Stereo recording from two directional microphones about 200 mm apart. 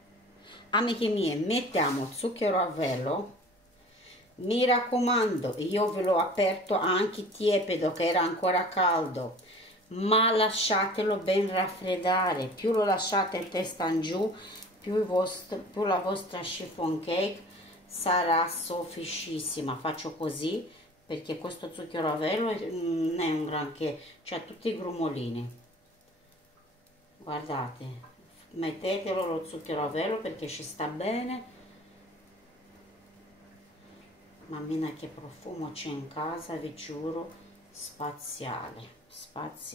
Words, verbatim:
Amiche mie, mettiamo zucchero a velo. Mi raccomando, io ve l'ho aperto anche tiepido, che era ancora caldo, ma lasciatelo ben raffreddare. Più lo lasciate testa in giù, più, il vostro, più la vostra chiffon cake sarà sofficissima. Faccio così perché questo zucchero a velo non è un granché, c'ha tutti i grumolini. Guardate, mettetelo lo zucchero a velo perché ci sta bene. Mammina, che profumo c'è in casa, vi giuro, spaziale, spaziale.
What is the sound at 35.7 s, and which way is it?
Speech, 25° left (ahead or behind).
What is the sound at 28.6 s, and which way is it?
Speech, 30° left (ahead or behind).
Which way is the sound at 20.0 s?
30° left (ahead or behind).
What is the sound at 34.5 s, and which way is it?
Speech, 30° left (ahead or behind).